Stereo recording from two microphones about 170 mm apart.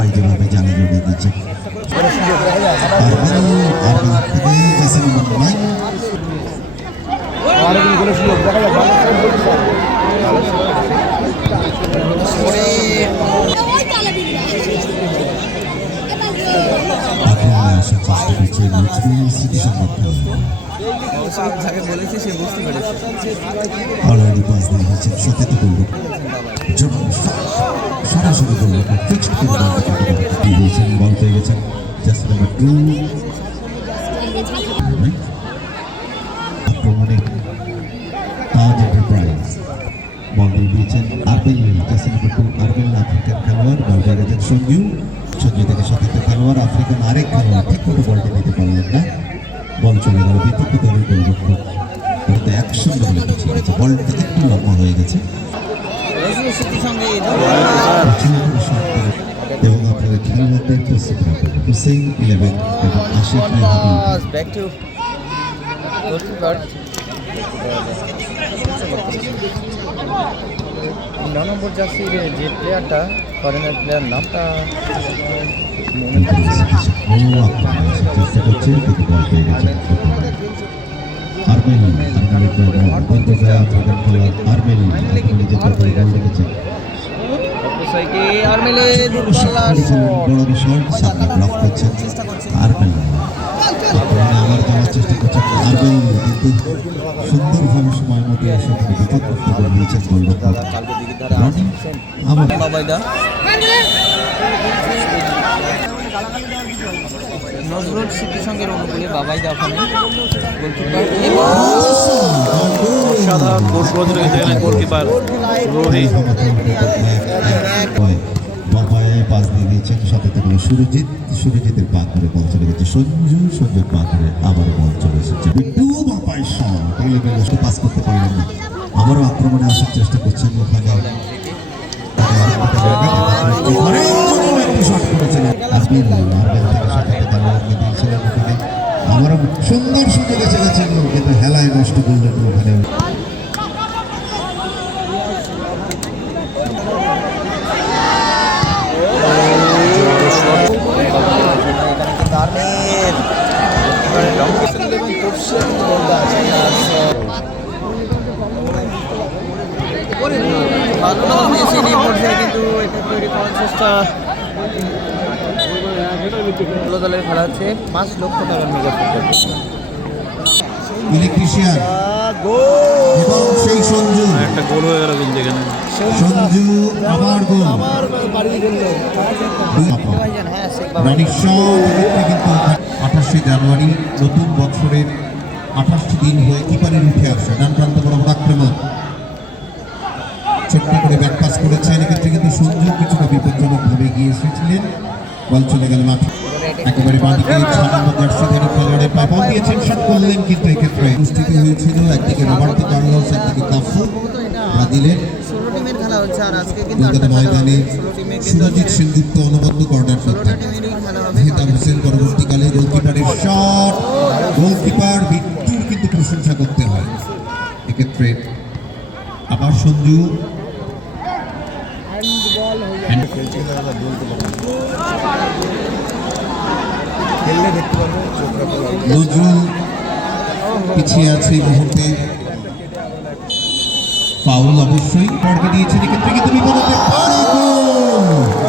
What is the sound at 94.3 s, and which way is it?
Speech, 30° right (ahead or behind).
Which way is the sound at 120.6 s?
60° right (ahead or behind).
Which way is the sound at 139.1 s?
55° right (ahead or behind).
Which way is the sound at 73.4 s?
20° right (ahead or behind).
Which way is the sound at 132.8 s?
15° right (ahead or behind).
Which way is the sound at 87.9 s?
40° right (ahead or behind).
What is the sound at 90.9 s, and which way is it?
Speech, 20° right (ahead or behind).